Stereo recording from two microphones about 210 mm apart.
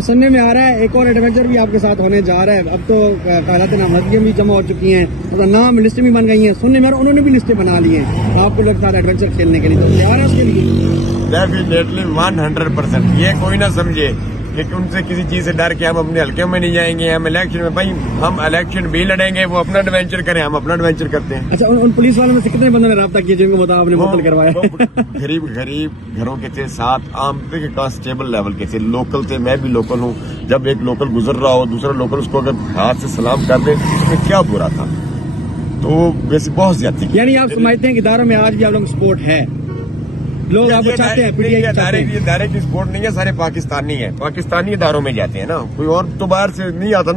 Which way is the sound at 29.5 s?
Centre (ahead or behind).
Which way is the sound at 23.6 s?
35° right (ahead or behind).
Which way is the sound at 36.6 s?
15° left (ahead or behind).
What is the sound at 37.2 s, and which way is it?
Speech, 40° right (ahead or behind).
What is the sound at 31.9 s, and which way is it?
A man's voice, centre (ahead or behind).